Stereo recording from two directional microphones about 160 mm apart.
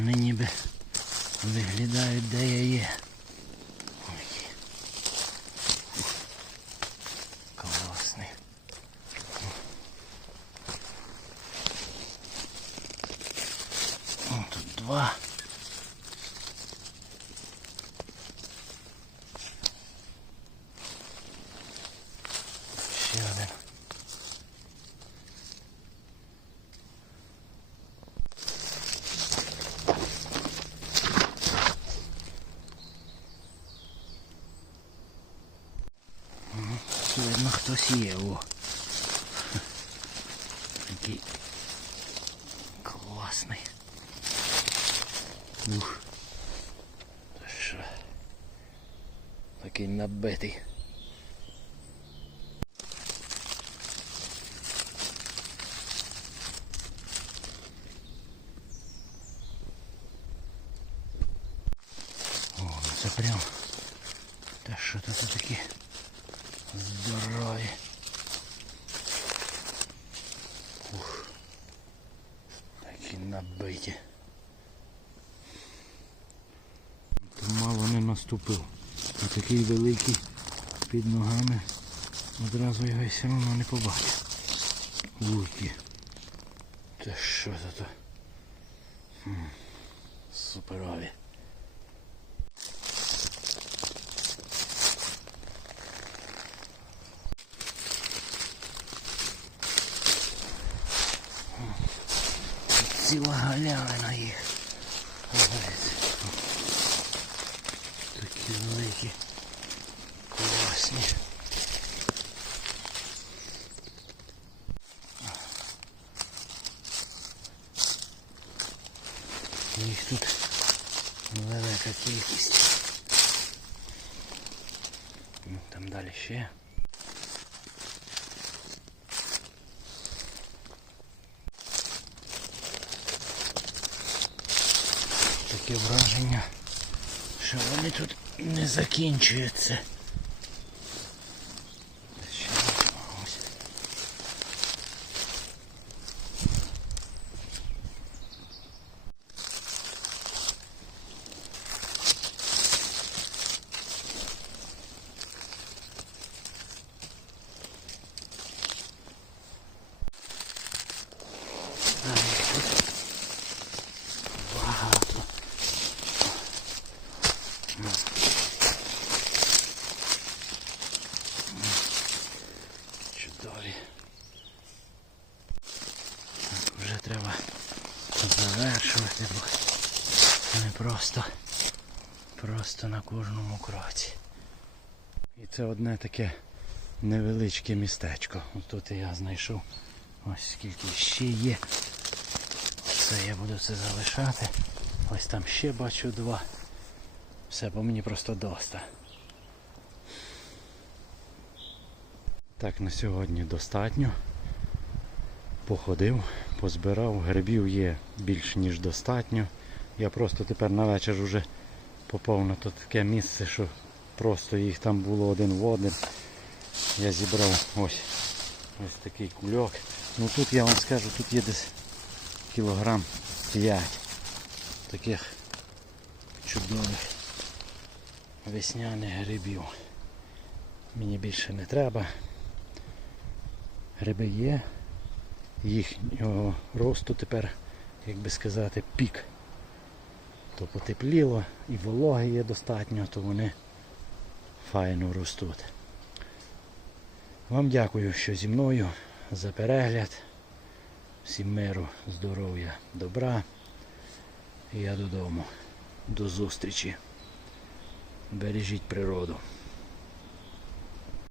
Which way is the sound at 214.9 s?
10° right (ahead or behind).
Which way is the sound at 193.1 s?
5° right (ahead or behind).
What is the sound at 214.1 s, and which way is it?
Speech, 10° left (ahead or behind).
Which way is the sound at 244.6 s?
Centre (ahead or behind).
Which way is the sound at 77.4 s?
20° right (ahead or behind).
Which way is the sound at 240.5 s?
5° right (ahead or behind).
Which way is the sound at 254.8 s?
Centre (ahead or behind).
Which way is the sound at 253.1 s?
Centre (ahead or behind).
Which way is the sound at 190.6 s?
Centre (ahead or behind).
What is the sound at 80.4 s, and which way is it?
Crumpling, 25° right (ahead or behind).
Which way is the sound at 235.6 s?
Centre (ahead or behind).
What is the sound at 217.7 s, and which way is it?
Speech, 5° left (ahead or behind).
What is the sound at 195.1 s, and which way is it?
Speech, 10° right (ahead or behind).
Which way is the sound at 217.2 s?
10° right (ahead or behind).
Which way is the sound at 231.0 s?
5° left (ahead or behind).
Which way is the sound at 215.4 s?
20° right (ahead or behind).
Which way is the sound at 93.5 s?
20° right (ahead or behind).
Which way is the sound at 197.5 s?
Centre (ahead or behind).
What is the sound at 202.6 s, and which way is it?
Speech, centre (ahead or behind).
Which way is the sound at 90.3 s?
10° right (ahead or behind).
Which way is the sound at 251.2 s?
5° right (ahead or behind).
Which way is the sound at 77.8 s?
5° right (ahead or behind).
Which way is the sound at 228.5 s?
Centre (ahead or behind).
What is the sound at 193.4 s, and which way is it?
Speech, 10° left (ahead or behind).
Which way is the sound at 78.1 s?
5° left (ahead or behind).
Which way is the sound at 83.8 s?
35° right (ahead or behind).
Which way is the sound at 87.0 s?
Centre (ahead or behind).